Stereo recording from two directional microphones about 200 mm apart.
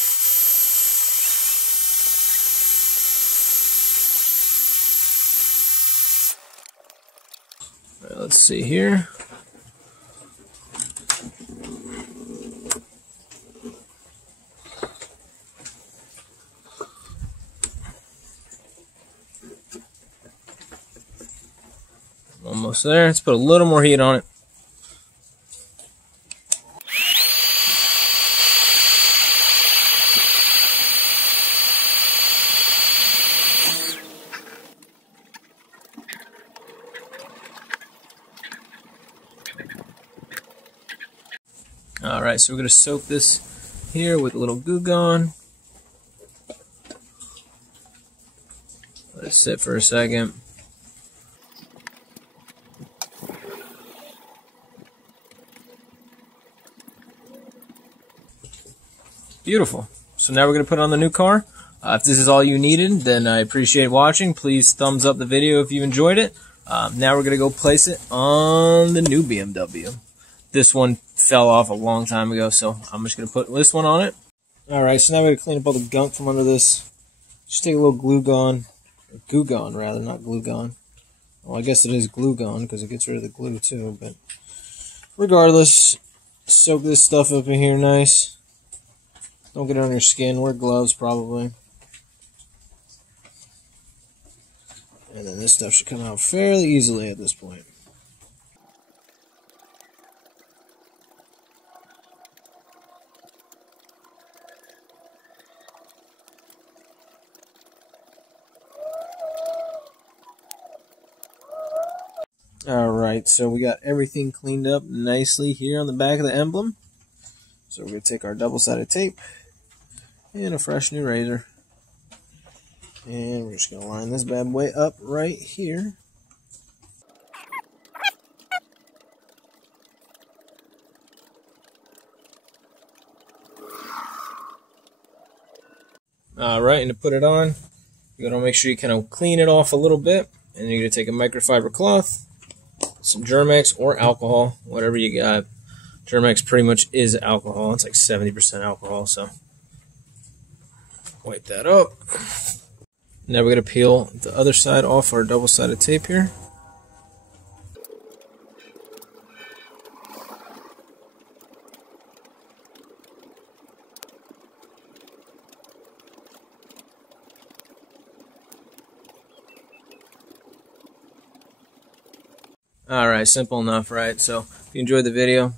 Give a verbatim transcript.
All right, let's see here. Almost there. Let's put a little more heat on it. All right, so we're going to soak this here with a little Goo Gone. Let it sit for a second. Beautiful. So now we're going to put it on the new car. Uh, if this is all you needed, then I appreciate watching. Please thumbs up the video if you enjoyed it. Um, now we're going to go place it on the new B M W. This one fell off a long time ago, so I'm just going to put this one on it. Alright, so now we're going to clean up all the gunk from under this. Just take a little Glue Gone, or Goo Gone rather, not Glue Gone. Well, I guess it is Glue Gone because it gets rid of the glue too, but regardless, soak this stuff up in here nice. Don't get it on your skin. Wear gloves, probably. And then this stuff should come out fairly easily at this point. Alright, so we got everything cleaned up nicely here on the back of the emblem. So we're going to take our double-sided tape and a fresh new razor. And we're just going to line this bad boy up right here. Alright, and to put it on, you're going to make sure you kind of clean it off a little bit. And you're going to take a microfiber cloth, some Germ-X or alcohol, whatever you got. Germ-X pretty much is alcohol. It's like seventy percent alcohol, so wipe that up. Now we're going to peel the other side off our double-sided tape here. Alright, simple enough, right? So if you enjoyed the video,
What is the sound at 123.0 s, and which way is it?
Speech, 15° left (ahead or behind).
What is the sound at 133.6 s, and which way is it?
Roar, 5° left (ahead or behind).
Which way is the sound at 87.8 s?
30° left (ahead or behind).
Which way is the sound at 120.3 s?
20° left (ahead or behind).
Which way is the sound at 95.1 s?
30° left (ahead or behind).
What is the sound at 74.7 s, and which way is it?
Speech, 35° left (ahead or behind).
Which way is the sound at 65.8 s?
5° left (ahead or behind).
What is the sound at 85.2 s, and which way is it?
Speech, 30° left (ahead or behind).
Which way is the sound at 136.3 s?
25° right (ahead or behind).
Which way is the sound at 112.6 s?
15° left (ahead or behind).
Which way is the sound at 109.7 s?
5° right (ahead or behind).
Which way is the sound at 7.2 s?
Centre (ahead or behind).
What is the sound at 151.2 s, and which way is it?
Speech, 45° right (ahead or behind).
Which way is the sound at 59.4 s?
5° left (ahead or behind).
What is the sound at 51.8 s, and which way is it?
Horse, 5° left (ahead or behind).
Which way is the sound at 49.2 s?
5° left (ahead or behind).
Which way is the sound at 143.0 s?
35° right (ahead or behind).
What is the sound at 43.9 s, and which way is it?
Speech, 10° left (ahead or behind).